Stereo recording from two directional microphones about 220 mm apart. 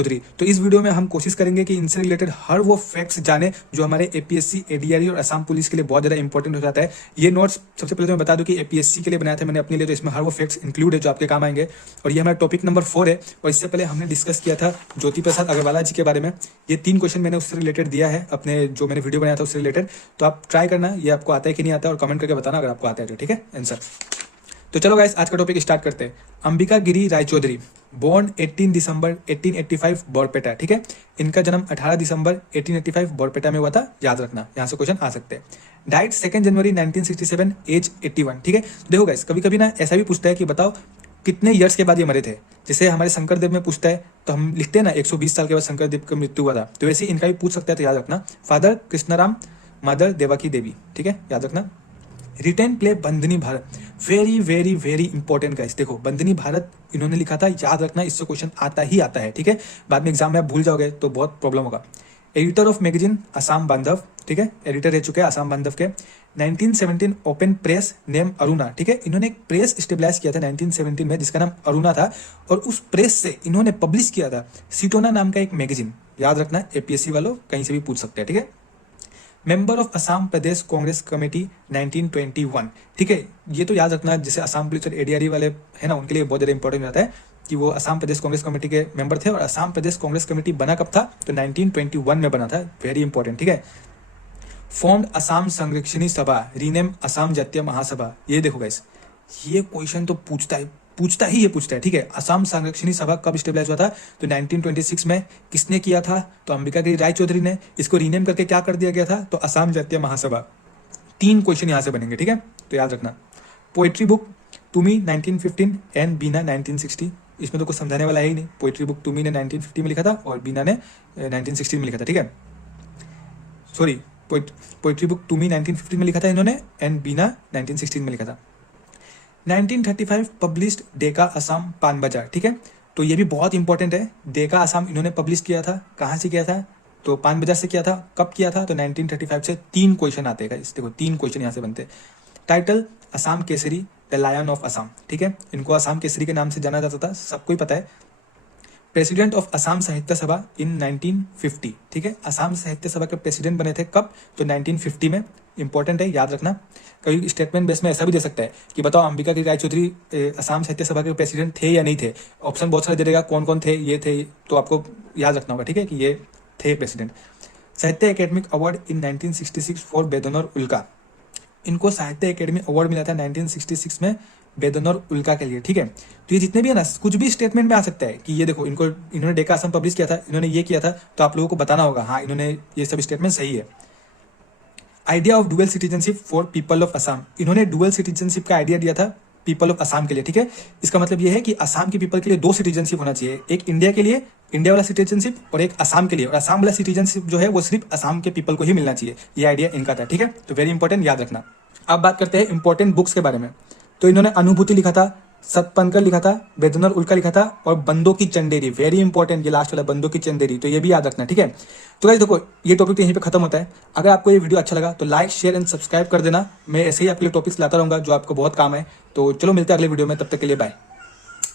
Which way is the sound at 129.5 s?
35° left (ahead or behind).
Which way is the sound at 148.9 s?
35° left (ahead or behind).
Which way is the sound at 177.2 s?
30° left (ahead or behind).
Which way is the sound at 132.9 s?
35° left (ahead or behind).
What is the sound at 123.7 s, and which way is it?
Speech, 35° left (ahead or behind).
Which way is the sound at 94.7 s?
40° left (ahead or behind).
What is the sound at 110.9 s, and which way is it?
Speech, 35° left (ahead or behind).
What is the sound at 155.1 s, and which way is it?
Speech, 30° left (ahead or behind).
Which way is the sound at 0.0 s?
45° left (ahead or behind).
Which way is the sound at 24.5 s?
35° left (ahead or behind).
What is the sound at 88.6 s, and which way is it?
Speech, 35° left (ahead or behind).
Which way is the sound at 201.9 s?
20° left (ahead or behind).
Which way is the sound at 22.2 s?
35° left (ahead or behind).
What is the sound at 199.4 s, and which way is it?
Speech, 30° left (ahead or behind).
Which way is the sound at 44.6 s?
35° left (ahead or behind).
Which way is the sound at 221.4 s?
25° right (ahead or behind).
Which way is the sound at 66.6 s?
35° left (ahead or behind).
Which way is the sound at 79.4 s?
40° left (ahead or behind).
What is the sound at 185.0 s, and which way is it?
Speech, 30° left (ahead or behind).